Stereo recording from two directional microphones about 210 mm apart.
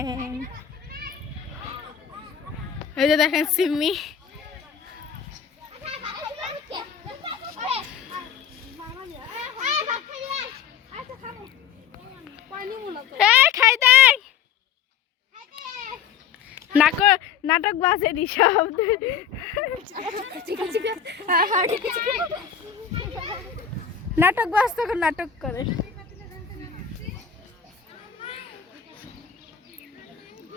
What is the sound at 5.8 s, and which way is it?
Children playing, 25° right (ahead or behind).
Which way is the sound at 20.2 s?
50° right (ahead or behind).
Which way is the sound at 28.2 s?
30° left (ahead or behind).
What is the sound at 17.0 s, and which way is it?
Speech, 10° left (ahead or behind).